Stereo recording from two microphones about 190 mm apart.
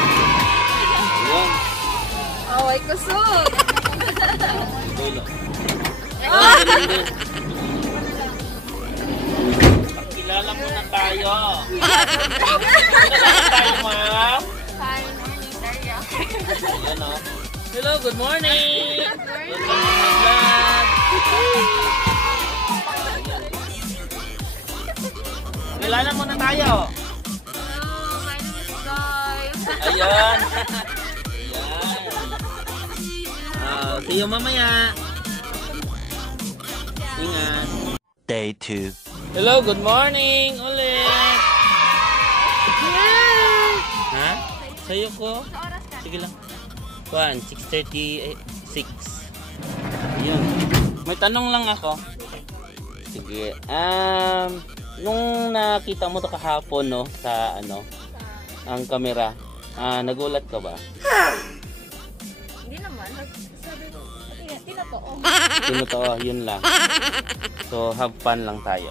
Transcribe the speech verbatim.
Ayan. Away kusog. Bola. Pakilala mo na tayo. Pakilala tayo, ma'am. Hi, morning, Daria. Ayan o. Hello, good morning. Good morning, vlog. Kilala muna tayo. Hello, my name is Joy. Ayan. Ayan. Uh, see you mamaya. Ingat. Day two. Hello, good morning ulit. Yeah. Ha? Sa'yo ko? Sige lang. one, six thirty-six. Ayun. May tanong lang ako. Sige. Um, nung nakita mo to kahapon, no, sa ano, ang kamera, ah, nagulat ka ba? Hindi naman. Sabi ko, tinotoo. Tinotoo, yun lang. So, have fun lang tayo.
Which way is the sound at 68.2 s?
15° right (ahead or behind).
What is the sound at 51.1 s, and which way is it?
Speech, 20° right (ahead or behind).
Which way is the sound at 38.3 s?
Centre (ahead or behind).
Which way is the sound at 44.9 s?
35° right (ahead or behind).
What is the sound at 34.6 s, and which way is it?
Speech, 15° right (ahead or behind).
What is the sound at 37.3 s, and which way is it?
Speech, 15° right (ahead or behind).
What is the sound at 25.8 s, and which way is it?
Speech, centre (ahead or behind).